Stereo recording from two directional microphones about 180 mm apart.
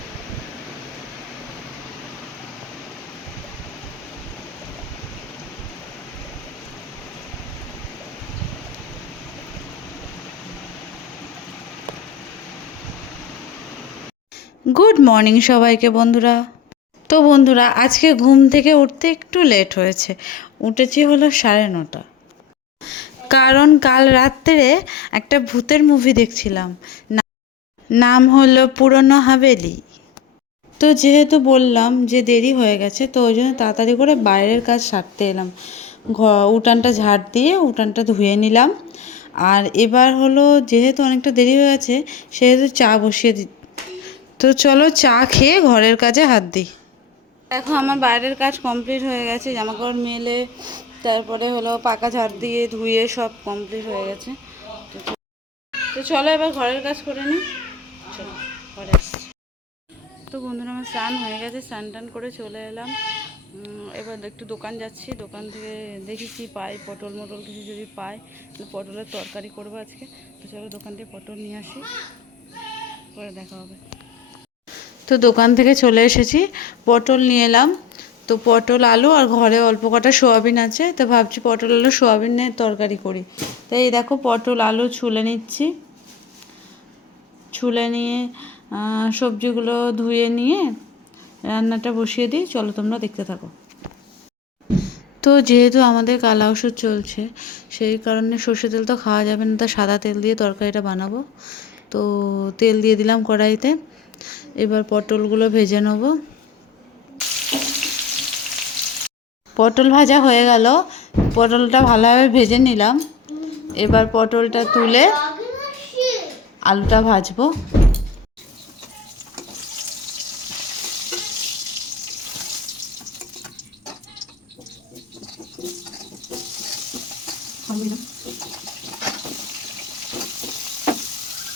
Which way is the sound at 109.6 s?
40° left (ahead or behind).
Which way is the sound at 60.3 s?
10° right (ahead or behind).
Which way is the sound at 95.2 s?
60° left (ahead or behind).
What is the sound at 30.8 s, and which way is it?
Speech, 40° left (ahead or behind).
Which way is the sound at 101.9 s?
50° left (ahead or behind).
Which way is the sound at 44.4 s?
55° left (ahead or behind).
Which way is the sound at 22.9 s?
70° left (ahead or behind).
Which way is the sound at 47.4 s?
15° right (ahead or behind).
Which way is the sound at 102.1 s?
60° left (ahead or behind).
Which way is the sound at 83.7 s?
20° left (ahead or behind).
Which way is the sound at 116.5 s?
35° left (ahead or behind).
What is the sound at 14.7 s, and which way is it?
Speech, 55° left (ahead or behind).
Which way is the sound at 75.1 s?
50° left (ahead or behind).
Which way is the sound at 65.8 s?
5° right (ahead or behind).